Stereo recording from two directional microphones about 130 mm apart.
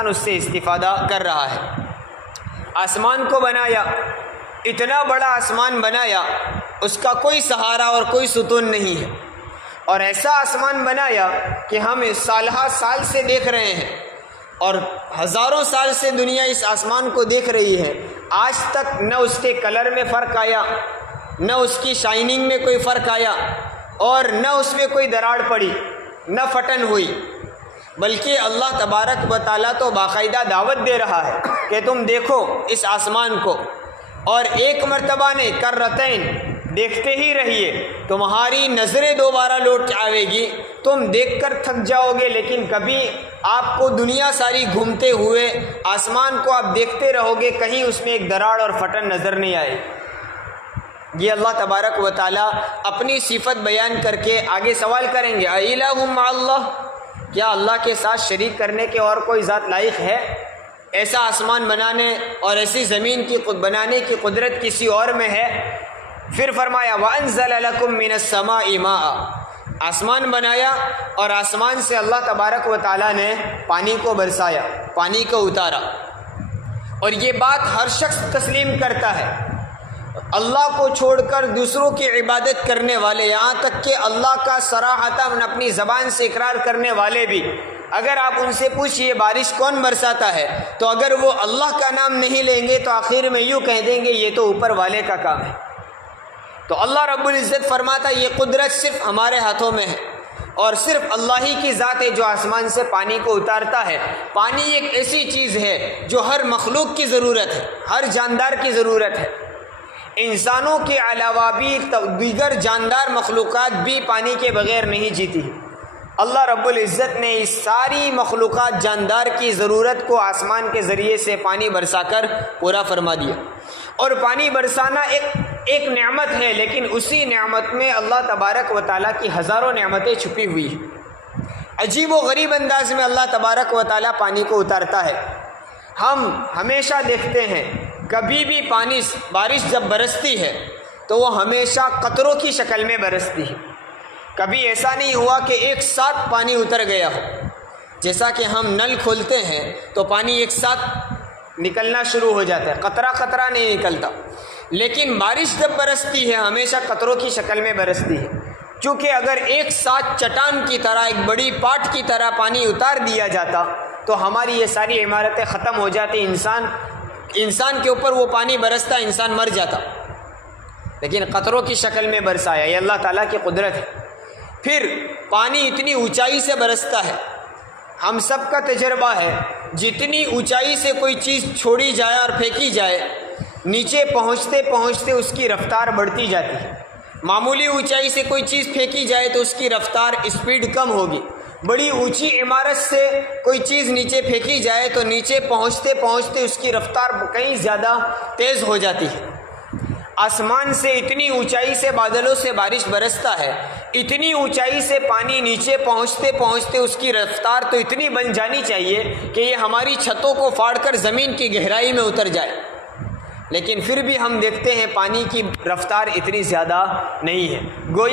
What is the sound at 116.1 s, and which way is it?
A man's voice, 30° right (ahead or behind).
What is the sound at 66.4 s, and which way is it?
A man's voice, 35° right (ahead or behind).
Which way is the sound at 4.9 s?
35° right (ahead or behind).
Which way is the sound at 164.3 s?
35° right (ahead or behind).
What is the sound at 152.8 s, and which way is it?
A man's voice, 35° right (ahead or behind).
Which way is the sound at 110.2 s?
35° right (ahead or behind).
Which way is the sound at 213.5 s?
35° right (ahead or behind).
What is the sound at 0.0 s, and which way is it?
A man's voice, 40° right (ahead or behind).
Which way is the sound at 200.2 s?
35° right (ahead or behind).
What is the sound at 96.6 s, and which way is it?
A man's voice, 35° right (ahead or behind).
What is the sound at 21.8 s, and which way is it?
A man's voice, 35° right (ahead or behind).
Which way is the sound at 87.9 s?
35° right (ahead or behind).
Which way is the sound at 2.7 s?
40° right (ahead or behind).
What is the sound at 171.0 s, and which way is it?
A man's voice, 35° right (ahead or behind).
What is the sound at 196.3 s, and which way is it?
A man's voice, 35° right (ahead or behind).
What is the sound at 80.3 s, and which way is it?
A man's voice, 40° right (ahead or behind).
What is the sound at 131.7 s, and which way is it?
A man's voice, 30° right (ahead or behind).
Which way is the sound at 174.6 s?
35° right (ahead or behind).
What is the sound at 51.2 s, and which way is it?
A man's voice, 35° right (ahead or behind).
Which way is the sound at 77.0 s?
40° right (ahead or behind).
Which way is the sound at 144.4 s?
30° right (ahead or behind).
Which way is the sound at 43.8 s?
35° right (ahead or behind).